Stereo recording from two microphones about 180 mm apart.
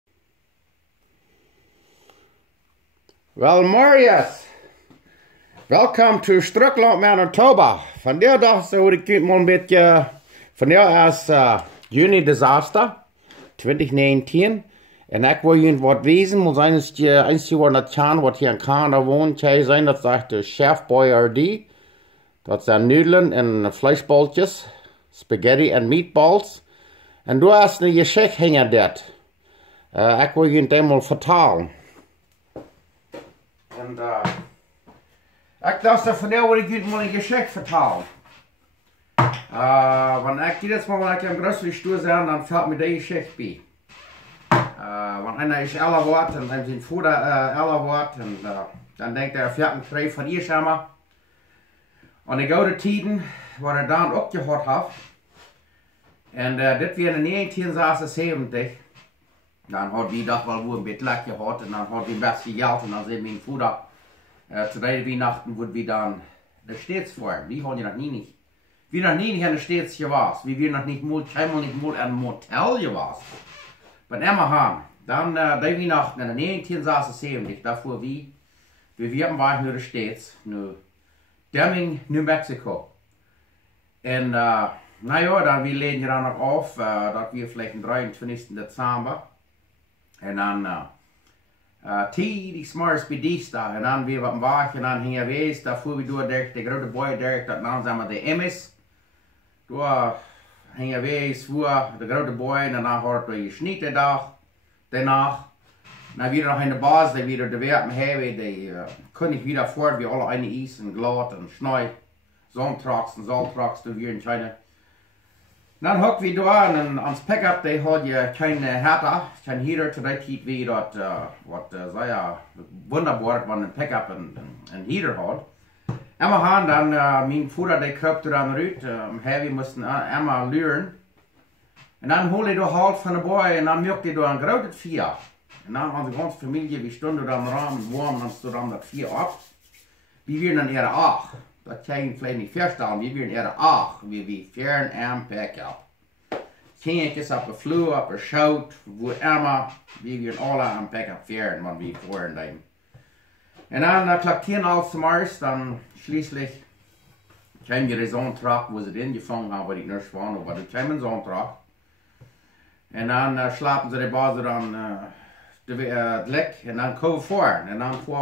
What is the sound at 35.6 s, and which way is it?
Speech, 5° left (ahead or behind).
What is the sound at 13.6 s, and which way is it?
Speech, 45° right (ahead or behind).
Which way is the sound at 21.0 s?
30° right (ahead or behind).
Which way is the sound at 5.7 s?
55° right (ahead or behind).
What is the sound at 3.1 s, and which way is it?
Speech, 40° right (ahead or behind).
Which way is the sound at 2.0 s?
35° right (ahead or behind).